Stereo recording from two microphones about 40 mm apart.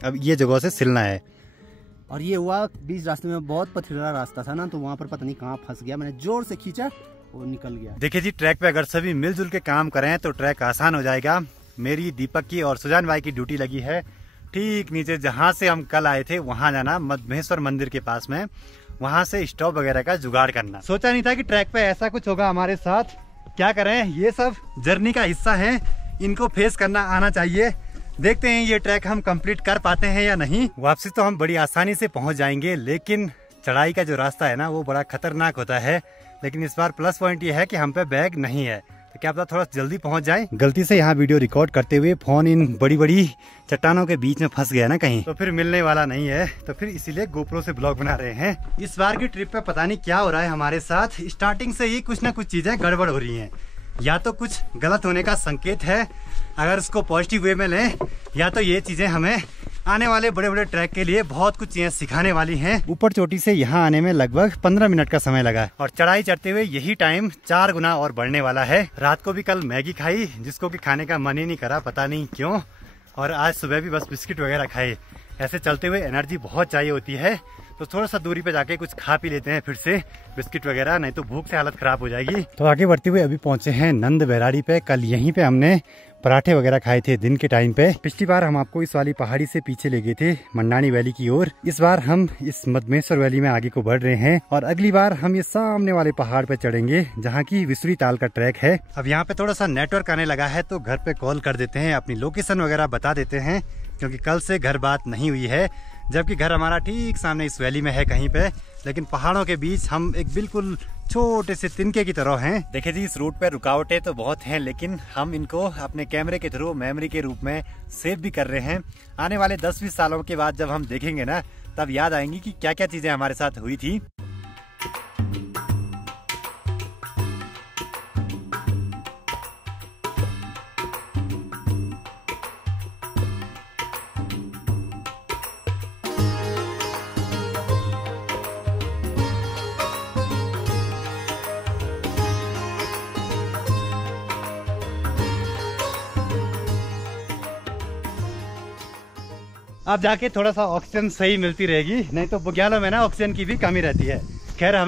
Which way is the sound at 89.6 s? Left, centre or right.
Right.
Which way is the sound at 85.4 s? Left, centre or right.
Right.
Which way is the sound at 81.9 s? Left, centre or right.
Centre.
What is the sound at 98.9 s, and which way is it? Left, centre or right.
Speech, centre.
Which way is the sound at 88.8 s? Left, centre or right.
Right.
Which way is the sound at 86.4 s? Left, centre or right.
Centre.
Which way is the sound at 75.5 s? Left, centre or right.
Right.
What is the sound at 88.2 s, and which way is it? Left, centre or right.
Speech, centre.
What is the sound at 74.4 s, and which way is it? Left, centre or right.
Speech, centre.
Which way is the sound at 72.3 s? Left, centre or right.
Right.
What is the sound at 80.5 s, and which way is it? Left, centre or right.
Speech, centre.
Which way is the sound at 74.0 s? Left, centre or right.
Right.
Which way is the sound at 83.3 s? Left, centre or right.
Left.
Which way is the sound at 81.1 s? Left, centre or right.
Right.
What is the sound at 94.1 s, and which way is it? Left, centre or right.
Speech, right.